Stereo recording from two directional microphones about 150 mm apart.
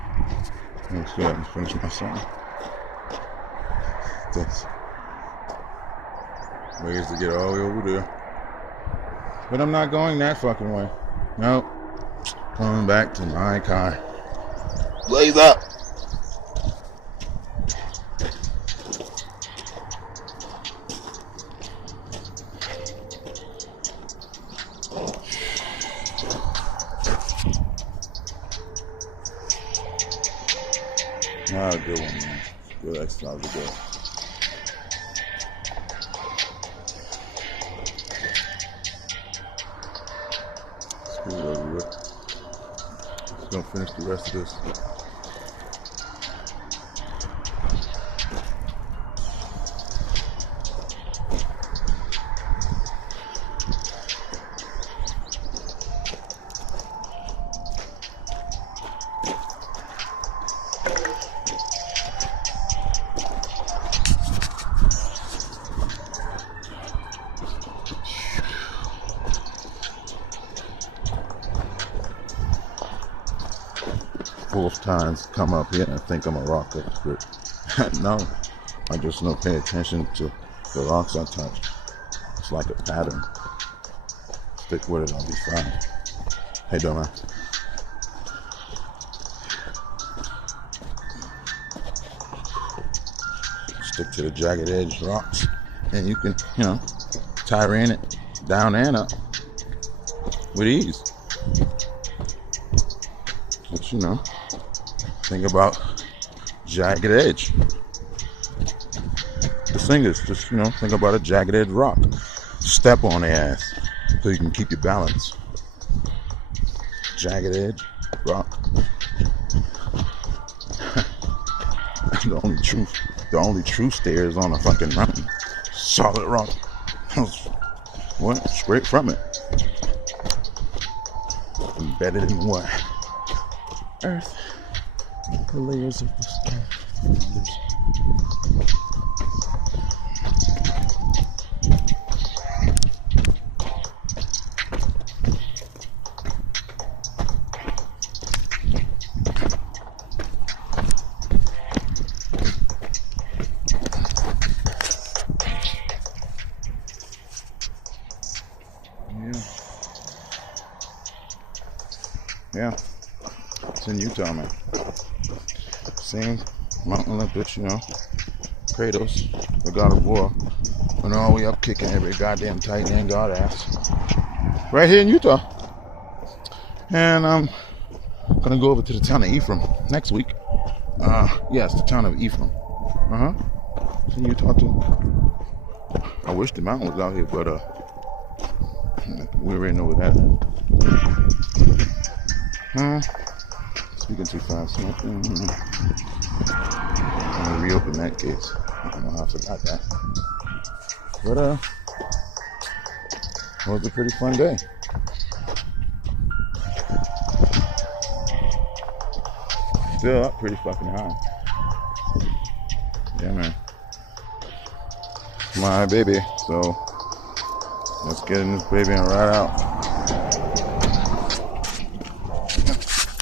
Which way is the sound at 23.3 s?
35° right (ahead or behind).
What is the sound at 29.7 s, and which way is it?
Music, 35° right (ahead or behind).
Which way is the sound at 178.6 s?
35° left (ahead or behind).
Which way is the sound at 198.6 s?
20° right (ahead or behind).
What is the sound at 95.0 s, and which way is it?
Speech, 15° right (ahead or behind).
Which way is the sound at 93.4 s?
20° right (ahead or behind).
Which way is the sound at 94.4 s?
5° left (ahead or behind).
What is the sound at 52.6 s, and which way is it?
Music, 15° right (ahead or behind).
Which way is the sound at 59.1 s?
55° right (ahead or behind).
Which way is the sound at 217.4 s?
30° right (ahead or behind).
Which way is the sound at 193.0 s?
20° right (ahead or behind).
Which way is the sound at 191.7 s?
15° right (ahead or behind).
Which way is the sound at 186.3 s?
20° left (ahead or behind).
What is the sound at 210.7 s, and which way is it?
Speech, 30° right (ahead or behind).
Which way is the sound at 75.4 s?
15° right (ahead or behind).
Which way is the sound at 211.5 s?
40° right (ahead or behind).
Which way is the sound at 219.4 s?
15° right (ahead or behind).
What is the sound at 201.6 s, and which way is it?
Music, 25° right (ahead or behind).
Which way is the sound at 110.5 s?
5° left (ahead or behind).